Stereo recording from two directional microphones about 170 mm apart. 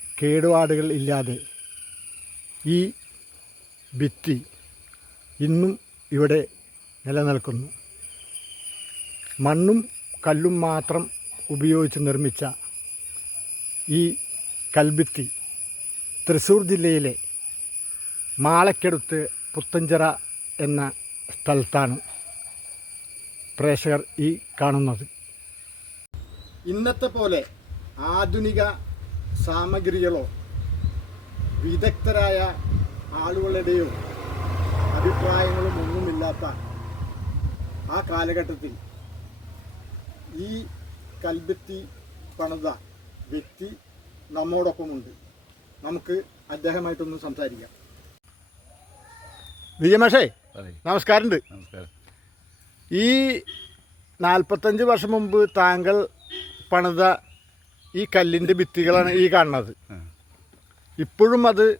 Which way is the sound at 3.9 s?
10° right (ahead or behind).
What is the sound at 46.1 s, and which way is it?
Speech, 20° right (ahead or behind).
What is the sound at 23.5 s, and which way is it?
Speech, 10° right (ahead or behind).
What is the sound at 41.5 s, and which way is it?
Speech, 20° right (ahead or behind).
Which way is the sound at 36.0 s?
20° right (ahead or behind).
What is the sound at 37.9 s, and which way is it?
Speech, 20° right (ahead or behind).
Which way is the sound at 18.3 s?
10° right (ahead or behind).